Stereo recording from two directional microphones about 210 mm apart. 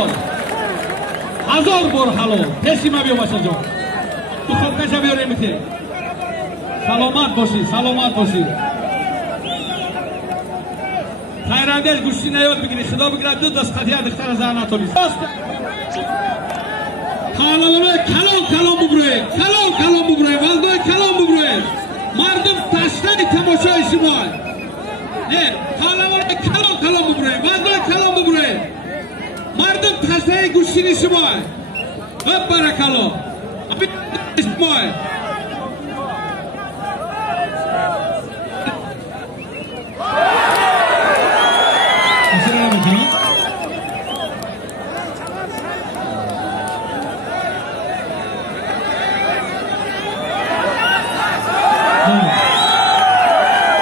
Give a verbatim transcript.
Hazır bor halo, tesima bir başacak. Tutup kaçamıyorum ki. Salomat boşi, salomat boşi. Hayranlar güçlü ne yok bugün. Şurada bugün dört dört katıya diktar zanat oluyor. Halamına kalon kalon bu buraya, kalon kalon bu buraya, vallahi kalon bu buraya. Mardım taştan temoşa işi var. Ne? Halamına kalon kalon bu buraya, vallahi kalon bu buraya. Mardım taştan güçlü işi var. Hep para kalon. Abi işi var.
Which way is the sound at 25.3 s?
55° left (ahead or behind).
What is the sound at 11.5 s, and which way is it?
A man's voice, 10° left (ahead or behind).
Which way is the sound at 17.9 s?
55° left (ahead or behind).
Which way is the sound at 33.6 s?
50° left (ahead or behind).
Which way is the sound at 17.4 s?
55° left (ahead or behind).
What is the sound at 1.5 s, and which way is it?
A man's voice, 5° left (ahead or behind).